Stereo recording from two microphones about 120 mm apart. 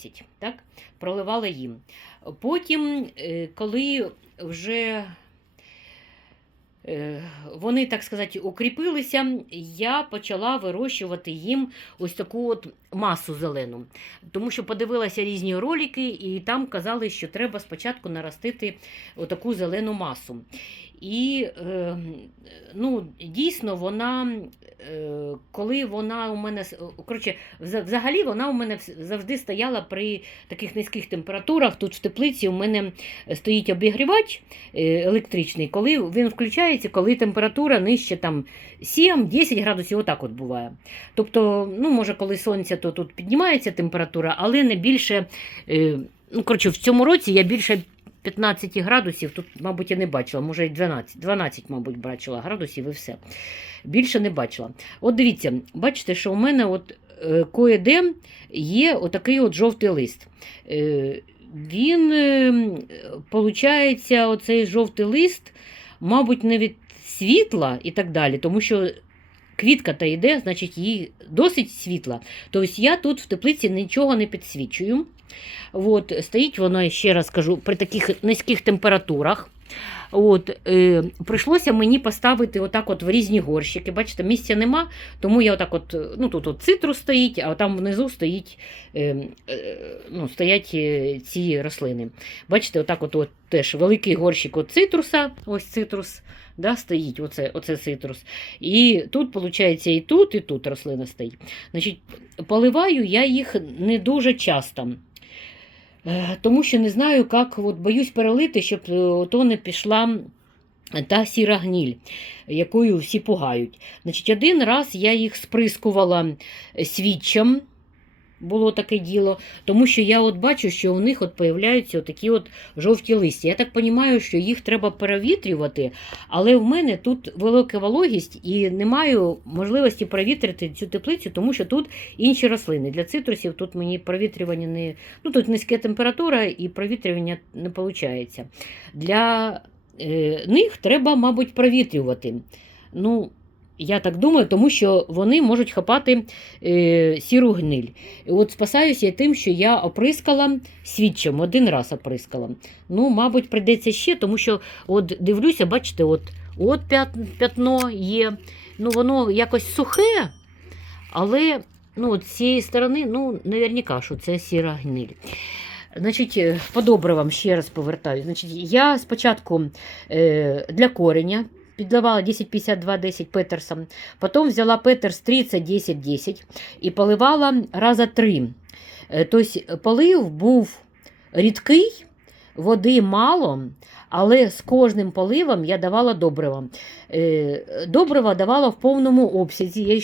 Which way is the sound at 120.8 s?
90° left.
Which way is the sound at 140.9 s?
90° left.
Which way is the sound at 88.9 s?
90° left.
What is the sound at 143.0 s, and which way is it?
Speech, 60° left (ahead or behind).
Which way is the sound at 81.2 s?
20° left (ahead or behind).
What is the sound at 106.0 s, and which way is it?
Speech, 65° left (ahead or behind).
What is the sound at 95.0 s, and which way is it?
A woman's voice, 40° left (ahead or behind).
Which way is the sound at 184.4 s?
40° left (ahead or behind).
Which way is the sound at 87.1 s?
35° left (ahead or behind).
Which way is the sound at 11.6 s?
45° left (ahead or behind).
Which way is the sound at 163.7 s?
80° left.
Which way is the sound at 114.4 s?
45° left (ahead or behind).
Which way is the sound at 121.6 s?
60° left (ahead or behind).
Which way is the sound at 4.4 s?
30° left (ahead or behind).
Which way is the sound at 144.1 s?
90° left.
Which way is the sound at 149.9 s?
90° left.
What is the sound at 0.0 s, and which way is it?
Speech, 30° left (ahead or behind).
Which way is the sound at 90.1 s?
35° left (ahead or behind).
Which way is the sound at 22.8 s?
35° left (ahead or behind).